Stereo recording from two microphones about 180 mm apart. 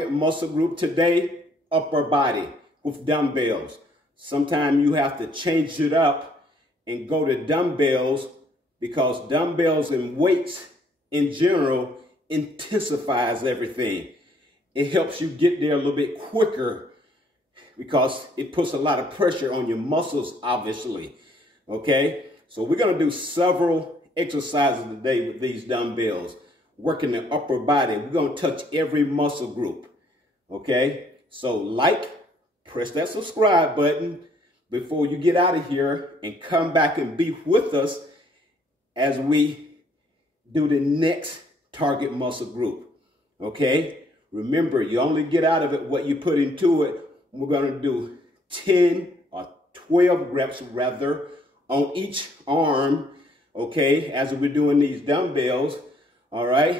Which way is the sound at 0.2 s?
25° right (ahead or behind).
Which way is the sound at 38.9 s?
25° right (ahead or behind).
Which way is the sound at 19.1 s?
25° right (ahead or behind).